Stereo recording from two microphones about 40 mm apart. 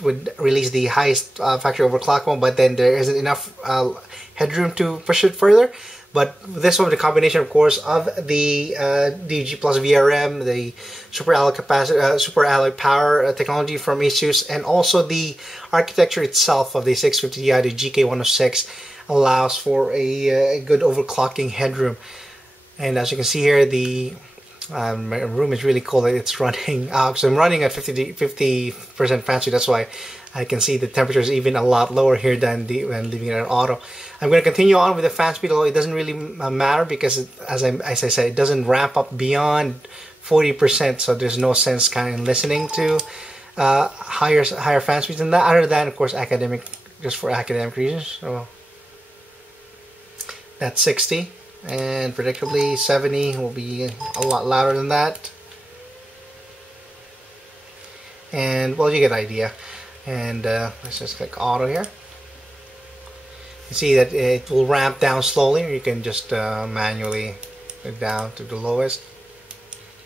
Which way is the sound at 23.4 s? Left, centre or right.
Centre.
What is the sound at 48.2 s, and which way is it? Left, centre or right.
Speech, centre.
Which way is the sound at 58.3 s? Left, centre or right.
Centre.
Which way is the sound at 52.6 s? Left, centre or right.
Centre.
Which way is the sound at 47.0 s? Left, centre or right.
Centre.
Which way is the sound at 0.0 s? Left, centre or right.
Centre.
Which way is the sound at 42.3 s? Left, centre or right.
Right.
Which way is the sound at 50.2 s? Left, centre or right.
Centre.